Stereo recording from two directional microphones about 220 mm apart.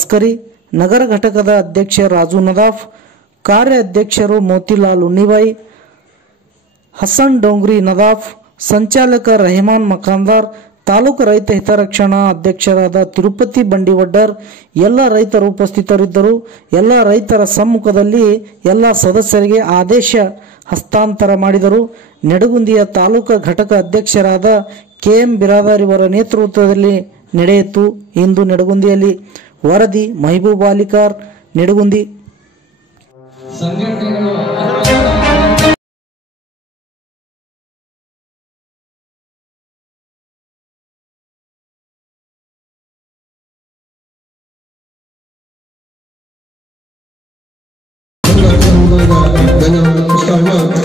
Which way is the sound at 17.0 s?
40° right (ahead or behind).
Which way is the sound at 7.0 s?
40° right (ahead or behind).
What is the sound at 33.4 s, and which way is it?
Speech, centre (ahead or behind).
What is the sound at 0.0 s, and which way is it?
Speech, 40° right (ahead or behind).